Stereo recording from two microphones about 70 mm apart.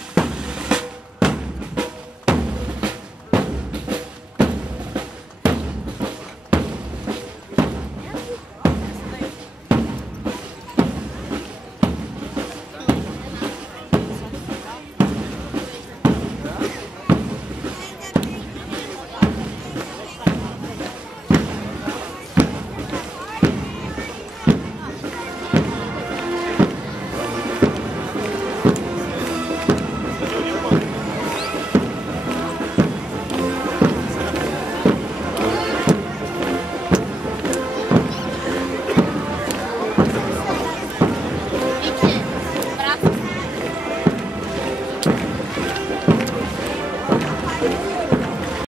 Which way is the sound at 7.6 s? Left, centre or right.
Centre.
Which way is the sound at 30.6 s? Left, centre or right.
Right.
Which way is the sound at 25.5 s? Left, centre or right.
Right.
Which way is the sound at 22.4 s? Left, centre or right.
Right.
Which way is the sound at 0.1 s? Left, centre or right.
Centre.